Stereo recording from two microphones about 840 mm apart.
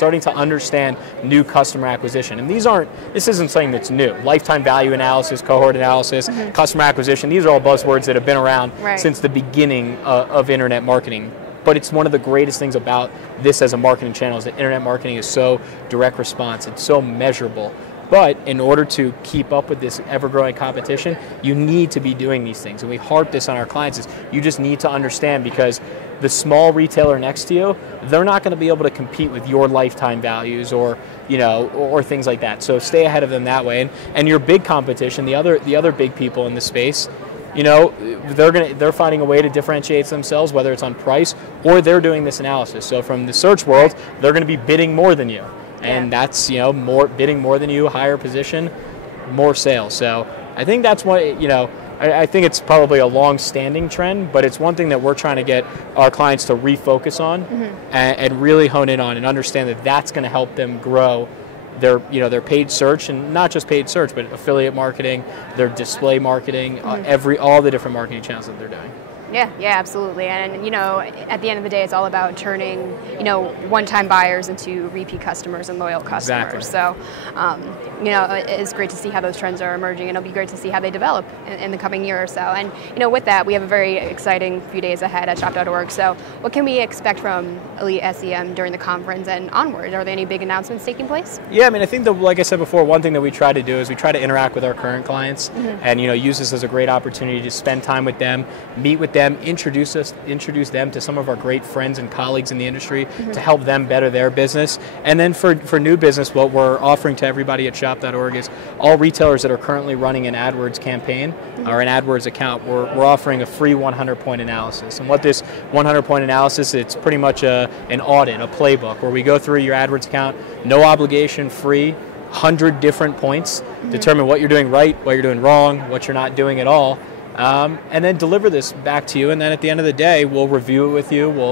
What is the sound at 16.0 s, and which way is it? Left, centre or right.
Speech, left.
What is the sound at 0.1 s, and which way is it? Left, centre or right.
Speech, left.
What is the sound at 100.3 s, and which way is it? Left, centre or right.
Speech, left.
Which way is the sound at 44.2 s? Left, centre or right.
Left.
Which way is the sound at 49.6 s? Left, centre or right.
Left.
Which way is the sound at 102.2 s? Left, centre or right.
Left.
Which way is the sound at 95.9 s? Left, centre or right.
Left.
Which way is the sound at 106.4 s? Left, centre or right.
Left.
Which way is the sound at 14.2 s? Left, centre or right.
Left.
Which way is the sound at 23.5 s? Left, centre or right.
Left.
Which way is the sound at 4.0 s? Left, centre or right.
Left.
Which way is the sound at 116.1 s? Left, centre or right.
Left.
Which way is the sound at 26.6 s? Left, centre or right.
Left.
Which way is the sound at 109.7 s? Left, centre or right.
Left.